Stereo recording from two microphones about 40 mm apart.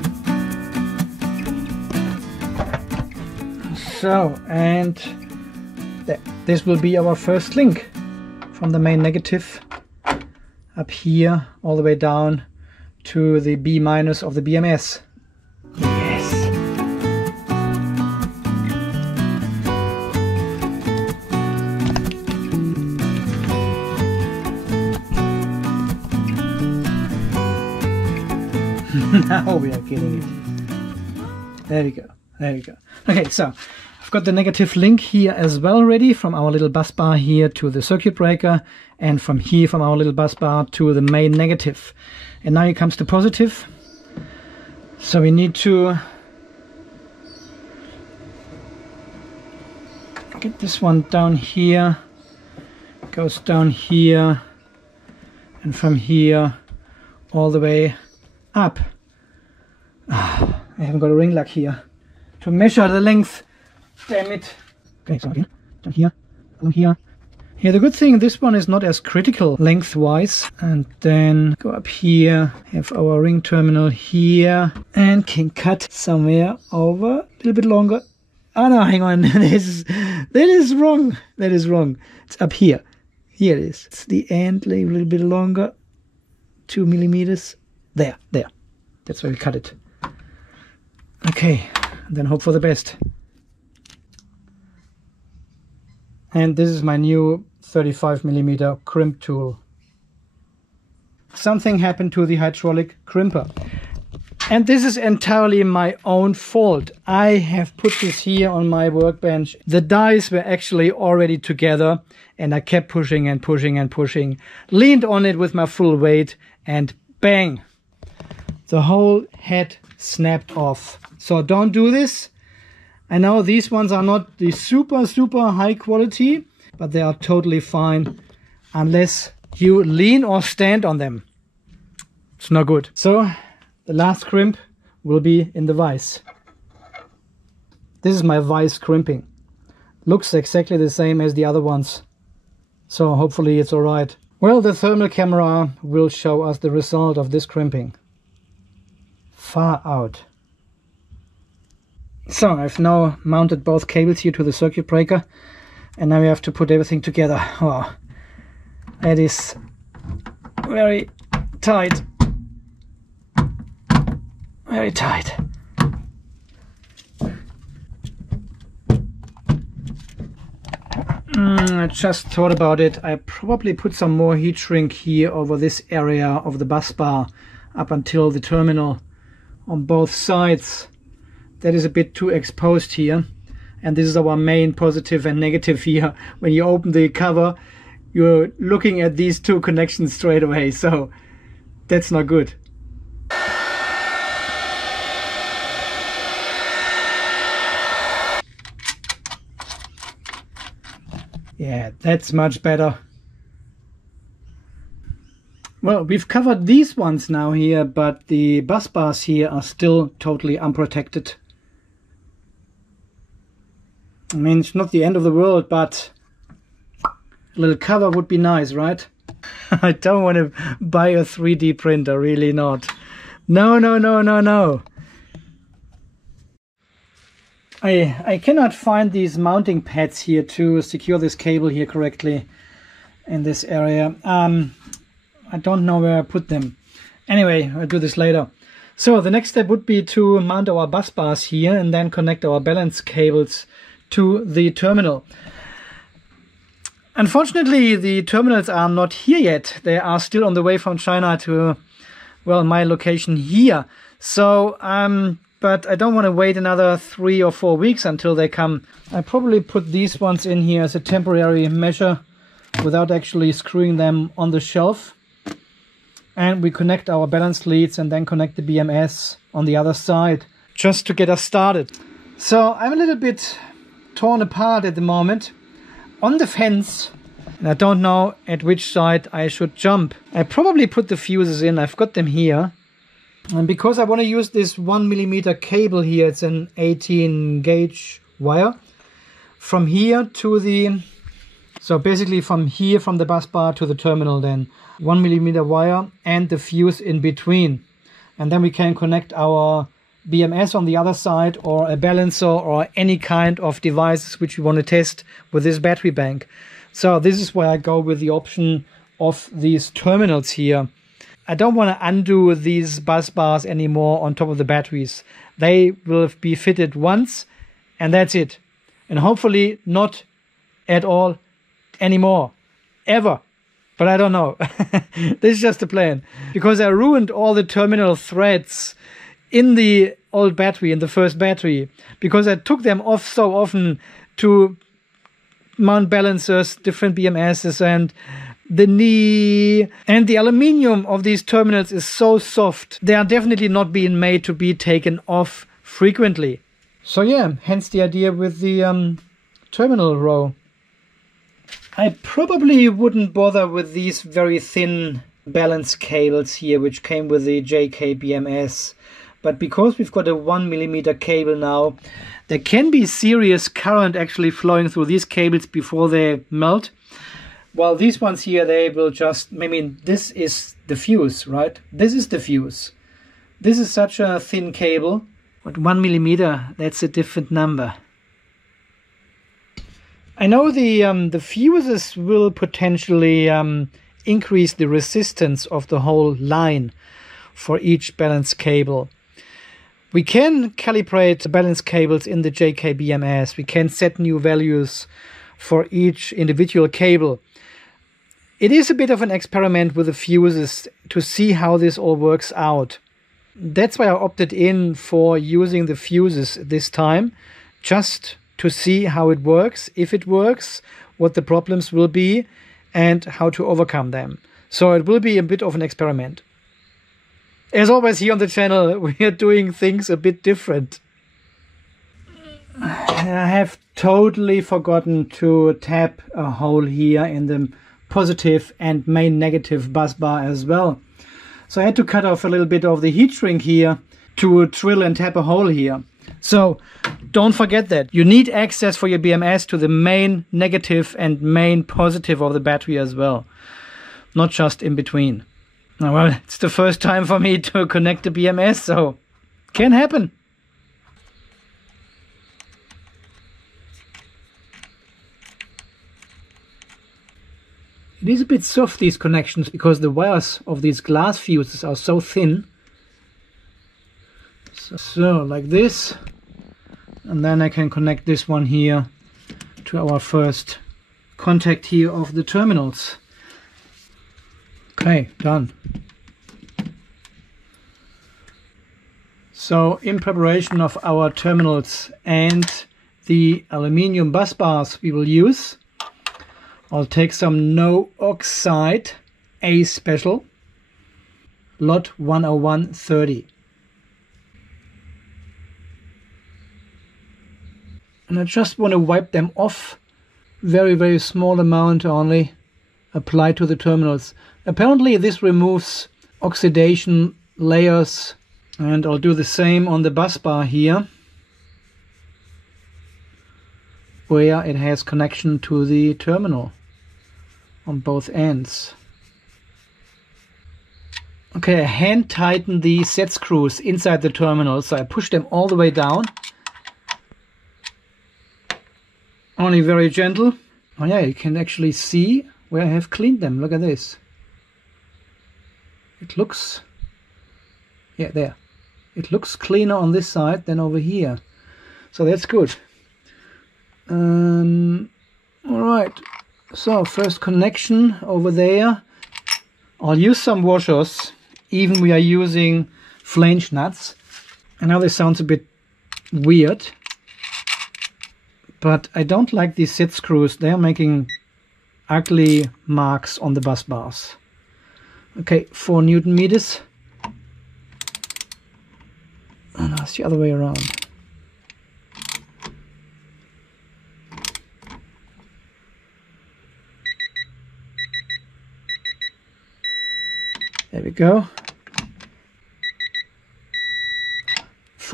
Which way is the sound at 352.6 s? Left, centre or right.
Left.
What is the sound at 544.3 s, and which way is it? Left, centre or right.
Speech, right.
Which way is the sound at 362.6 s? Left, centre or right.
Centre.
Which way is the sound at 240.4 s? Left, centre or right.
Left.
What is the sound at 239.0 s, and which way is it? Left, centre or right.
Speech, left.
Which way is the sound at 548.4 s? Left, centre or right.
Right.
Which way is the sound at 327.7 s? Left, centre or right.
Centre.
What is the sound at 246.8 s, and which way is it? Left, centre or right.
Speech, centre.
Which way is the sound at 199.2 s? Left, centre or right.
Left.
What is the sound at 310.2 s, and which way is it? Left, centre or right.
Speech, centre.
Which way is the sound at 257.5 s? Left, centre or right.
Left.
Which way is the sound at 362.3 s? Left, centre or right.
Centre.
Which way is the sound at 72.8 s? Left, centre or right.
Left.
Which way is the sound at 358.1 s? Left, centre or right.
Left.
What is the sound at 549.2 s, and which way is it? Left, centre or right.
Coin, left.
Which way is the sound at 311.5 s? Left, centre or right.
Left.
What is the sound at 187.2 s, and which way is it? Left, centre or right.
Speech, right.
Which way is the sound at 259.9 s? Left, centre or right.
Left.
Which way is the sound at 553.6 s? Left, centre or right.
Centre.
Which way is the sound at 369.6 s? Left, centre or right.
Left.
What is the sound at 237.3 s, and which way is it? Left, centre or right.
Speech, left.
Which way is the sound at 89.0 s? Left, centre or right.
Left.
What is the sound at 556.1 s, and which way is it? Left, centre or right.
Camera, left.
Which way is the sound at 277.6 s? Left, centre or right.
Centre.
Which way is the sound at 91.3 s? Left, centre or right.
Left.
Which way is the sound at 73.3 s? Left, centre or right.
Left.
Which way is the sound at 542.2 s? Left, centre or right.
Centre.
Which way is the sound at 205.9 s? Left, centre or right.
Left.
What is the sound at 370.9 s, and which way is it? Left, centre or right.
Speech, left.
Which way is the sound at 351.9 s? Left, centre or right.
Left.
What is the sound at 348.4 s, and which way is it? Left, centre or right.
Speech, left.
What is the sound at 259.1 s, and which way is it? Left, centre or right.
Speech, centre.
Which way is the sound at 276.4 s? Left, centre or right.
Left.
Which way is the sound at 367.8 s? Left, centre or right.
Left.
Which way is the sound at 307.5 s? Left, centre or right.
Left.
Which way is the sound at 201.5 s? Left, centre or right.
Left.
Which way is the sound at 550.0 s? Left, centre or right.
Centre.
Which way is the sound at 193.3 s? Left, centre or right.
Centre.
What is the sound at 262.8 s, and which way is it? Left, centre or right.
Speech, left.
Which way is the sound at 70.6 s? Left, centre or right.
Left.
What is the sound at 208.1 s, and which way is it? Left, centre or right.
Speech, left.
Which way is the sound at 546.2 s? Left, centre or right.
Left.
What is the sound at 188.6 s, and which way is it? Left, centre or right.
Speech, right.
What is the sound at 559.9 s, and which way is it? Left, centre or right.
Speech, right.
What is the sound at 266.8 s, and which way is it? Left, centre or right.
Speech, left.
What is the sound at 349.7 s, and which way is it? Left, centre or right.
Speech, left.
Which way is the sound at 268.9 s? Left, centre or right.
Left.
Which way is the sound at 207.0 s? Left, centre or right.
Left.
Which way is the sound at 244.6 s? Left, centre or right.
Left.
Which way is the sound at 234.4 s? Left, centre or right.
Centre.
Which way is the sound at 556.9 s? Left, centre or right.
Left.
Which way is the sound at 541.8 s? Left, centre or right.
Centre.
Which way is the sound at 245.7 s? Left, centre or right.
Left.